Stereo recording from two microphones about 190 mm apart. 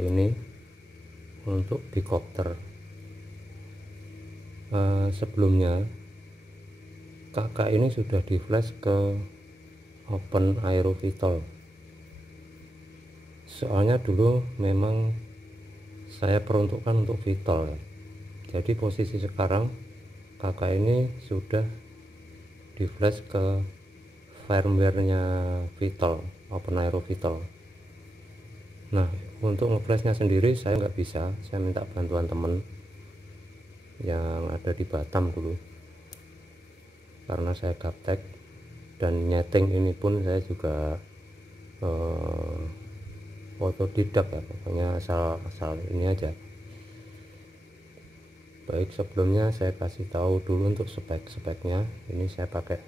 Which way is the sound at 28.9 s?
30° right (ahead or behind).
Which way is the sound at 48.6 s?
30° right (ahead or behind).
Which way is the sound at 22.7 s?
25° right (ahead or behind).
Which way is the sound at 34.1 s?
25° right (ahead or behind).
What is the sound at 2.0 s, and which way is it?
Speech, 20° right (ahead or behind).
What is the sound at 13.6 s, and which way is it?
Speech, 30° right (ahead or behind).